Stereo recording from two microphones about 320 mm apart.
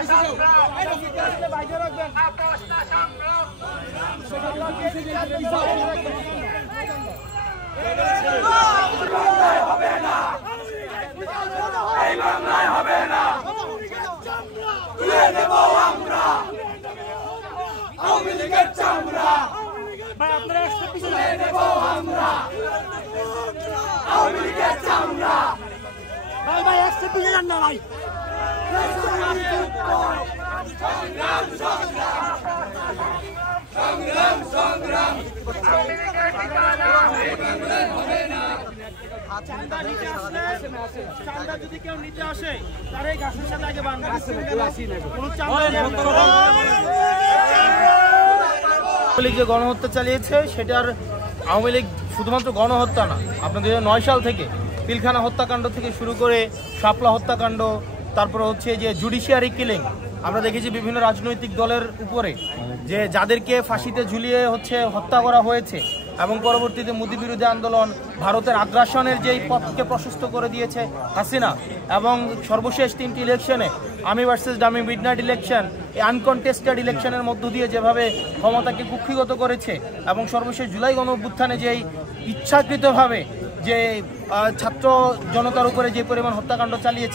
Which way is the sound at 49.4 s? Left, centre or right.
Centre.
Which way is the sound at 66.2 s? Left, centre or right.
Centre.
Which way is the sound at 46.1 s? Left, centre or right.
Centre.